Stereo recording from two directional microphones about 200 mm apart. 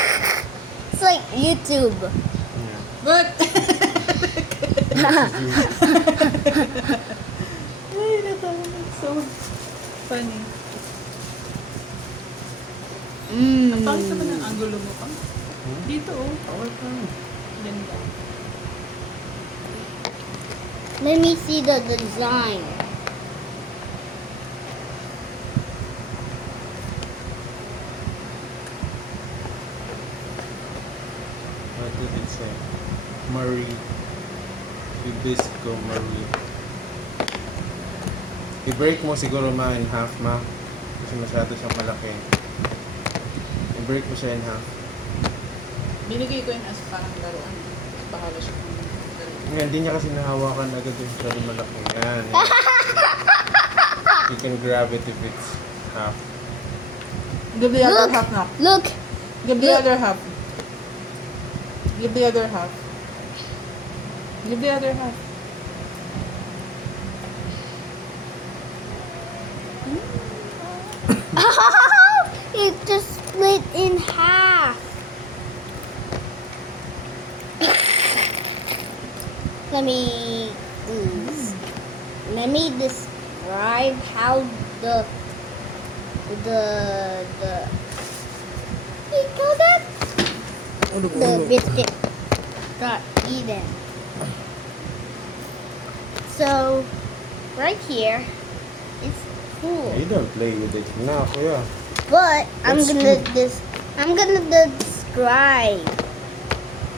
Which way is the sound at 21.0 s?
30° right (ahead or behind).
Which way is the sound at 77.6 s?
30° right (ahead or behind).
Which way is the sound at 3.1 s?
20° right (ahead or behind).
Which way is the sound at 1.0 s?
15° right (ahead or behind).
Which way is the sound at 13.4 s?
30° right (ahead or behind).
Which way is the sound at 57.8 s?
20° right (ahead or behind).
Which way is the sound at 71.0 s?
20° right (ahead or behind).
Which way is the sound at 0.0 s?
15° right (ahead or behind).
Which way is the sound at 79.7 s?
30° right (ahead or behind).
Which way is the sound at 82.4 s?
30° right (ahead or behind).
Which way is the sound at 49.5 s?
20° right (ahead or behind).